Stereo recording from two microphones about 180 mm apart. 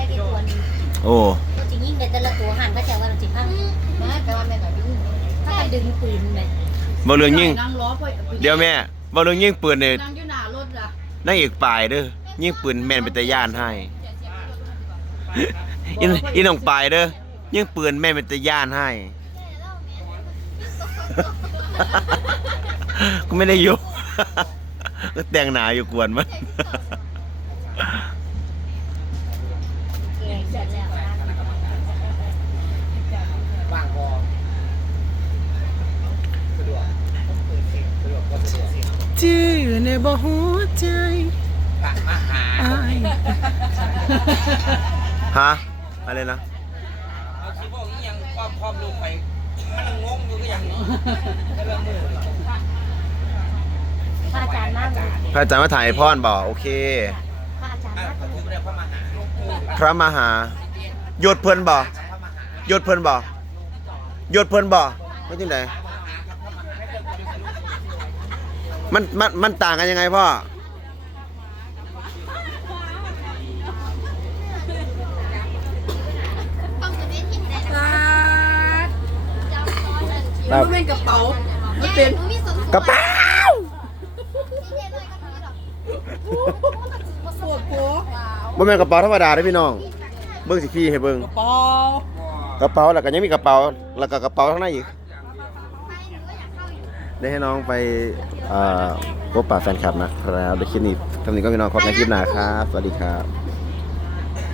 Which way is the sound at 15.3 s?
10° left (ahead or behind).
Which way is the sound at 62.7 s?
15° left (ahead or behind).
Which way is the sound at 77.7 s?
70° right (ahead or behind).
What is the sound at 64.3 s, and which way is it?
A man's voice, 15° left (ahead or behind).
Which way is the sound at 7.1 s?
5° left (ahead or behind).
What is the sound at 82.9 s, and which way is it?
Screaming, 10° left (ahead or behind).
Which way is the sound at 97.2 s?
5° left (ahead or behind).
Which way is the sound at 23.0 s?
5° right (ahead or behind).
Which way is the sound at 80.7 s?
70° right (ahead or behind).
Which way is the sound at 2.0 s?
55° right (ahead or behind).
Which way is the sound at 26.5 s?
5° left (ahead or behind).